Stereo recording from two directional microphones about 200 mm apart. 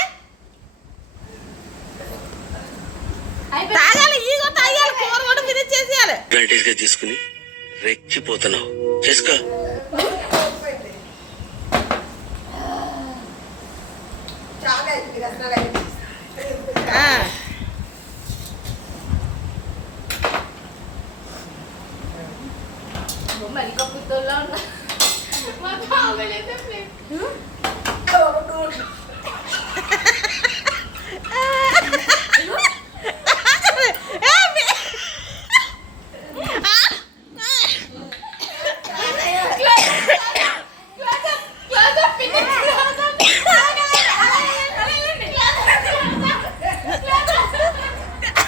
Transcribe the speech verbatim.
తాగాలి ఈగో తాగాలి కూర కూడా మీద చేసేయాలి అడ్వాంటేజ్ గా తీసుకుని రెచ్చిపోతున్నావు చేసుకో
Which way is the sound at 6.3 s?
50° right (ahead or behind).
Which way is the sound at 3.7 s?
Centre (ahead or behind).